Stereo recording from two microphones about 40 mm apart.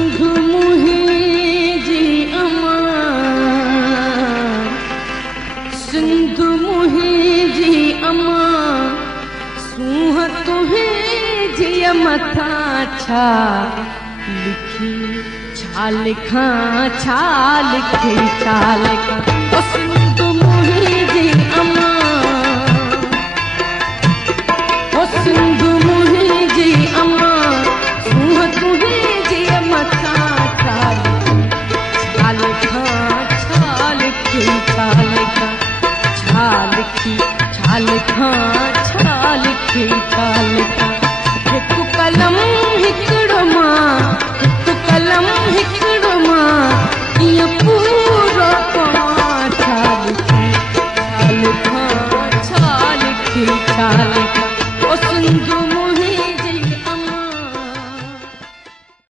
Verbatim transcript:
मथा छा लिखी छा लिखा छा लिखी छा लिखा सिंधु मुंहिंजी अमा ओ सिंधु मुंहिंजी अमा सूंह तुंहिंजी मथा छा लिखी छा लिखा छा लिखी छा लिखा छा लिखी छा लिखा छा लिखी छा लिखा हिकु कलम हिकिड़ो मां हिकु कलम हिकिड़ो मां इहो पूरो तव्हां छा लिखी छा लिखा छा लिखी छा लिखा ओ सिंधु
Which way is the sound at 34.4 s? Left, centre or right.
Centre.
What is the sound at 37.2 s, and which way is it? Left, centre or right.
Music, left.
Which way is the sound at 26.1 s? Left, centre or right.
Left.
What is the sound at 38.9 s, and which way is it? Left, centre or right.
Music, left.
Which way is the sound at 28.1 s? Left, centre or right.
Centre.